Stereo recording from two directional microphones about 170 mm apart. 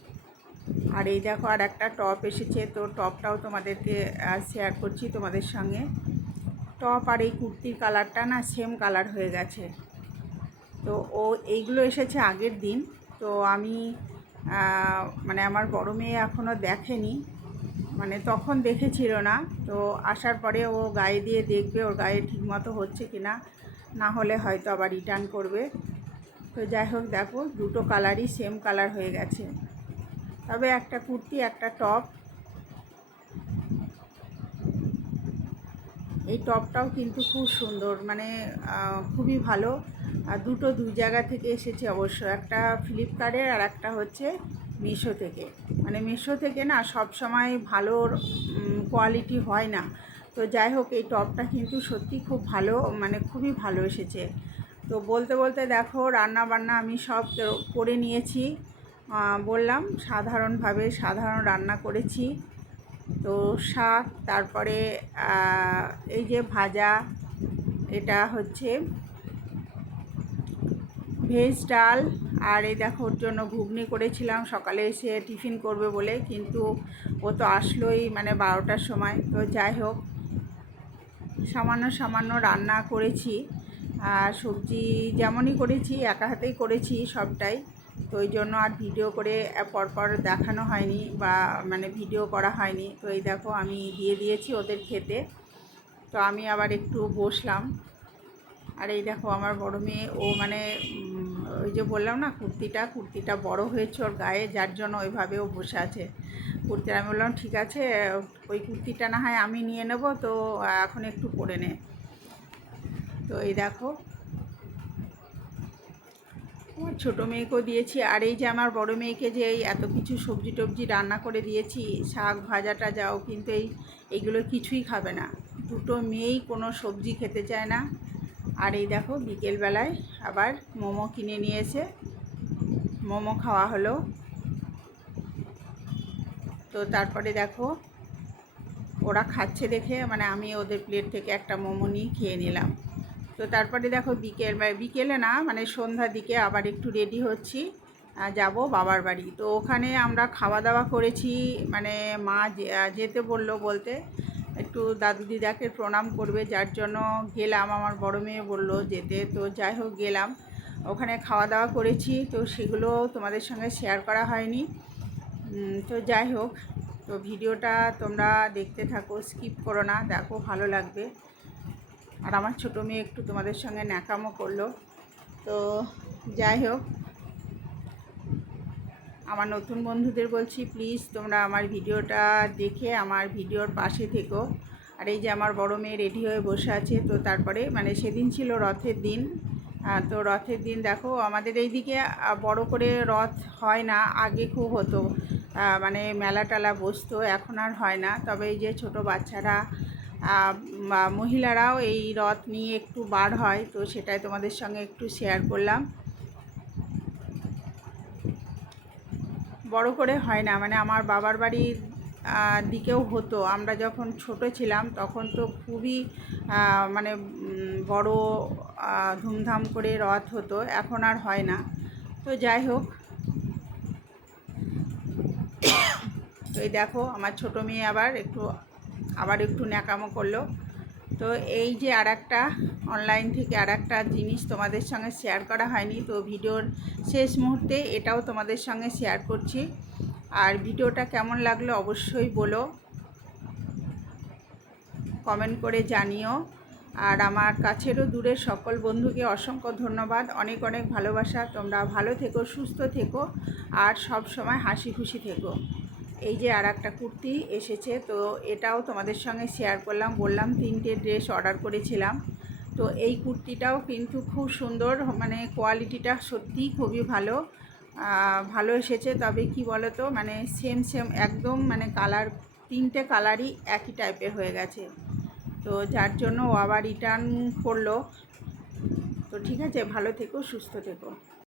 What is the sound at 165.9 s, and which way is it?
Speech, 10° right (ahead or behind).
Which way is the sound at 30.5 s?
15° right (ahead or behind).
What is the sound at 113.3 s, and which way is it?
Speech, 5° right (ahead or behind).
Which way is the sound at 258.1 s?
10° right (ahead or behind).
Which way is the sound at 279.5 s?
10° right (ahead or behind).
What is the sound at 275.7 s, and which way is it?
Speech, 10° right (ahead or behind).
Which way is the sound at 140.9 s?
10° right (ahead or behind).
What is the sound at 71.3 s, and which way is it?
Speech, 10° right (ahead or behind).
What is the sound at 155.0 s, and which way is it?
Speech, 10° right (ahead or behind).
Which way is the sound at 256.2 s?
10° right (ahead or behind).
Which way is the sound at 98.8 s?
10° right (ahead or behind).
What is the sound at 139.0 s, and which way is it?
A woman's voice, 10° right (ahead or behind).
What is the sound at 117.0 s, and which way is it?
Speech, 10° right (ahead or behind).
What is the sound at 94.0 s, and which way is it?
Speech, 10° right (ahead or behind).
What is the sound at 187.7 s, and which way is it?
Speech, 10° right (ahead or behind).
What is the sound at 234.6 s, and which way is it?
Speech, 5° right (ahead or behind).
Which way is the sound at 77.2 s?
10° right (ahead or behind).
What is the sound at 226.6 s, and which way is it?
Speech, 10° right (ahead or behind).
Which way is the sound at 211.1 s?
10° right (ahead or behind).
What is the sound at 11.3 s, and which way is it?
A woman's voice, 15° right (ahead or behind).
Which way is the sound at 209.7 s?
5° right (ahead or behind).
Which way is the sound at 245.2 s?
5° right (ahead or behind).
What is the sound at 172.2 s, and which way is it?
Speech, 10° right (ahead or behind).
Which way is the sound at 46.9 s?
10° right (ahead or behind).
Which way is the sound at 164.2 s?
5° right (ahead or behind).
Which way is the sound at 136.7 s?
5° right (ahead or behind).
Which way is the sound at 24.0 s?
15° right (ahead or behind).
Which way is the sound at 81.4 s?
10° right (ahead or behind).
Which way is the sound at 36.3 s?
15° right (ahead or behind).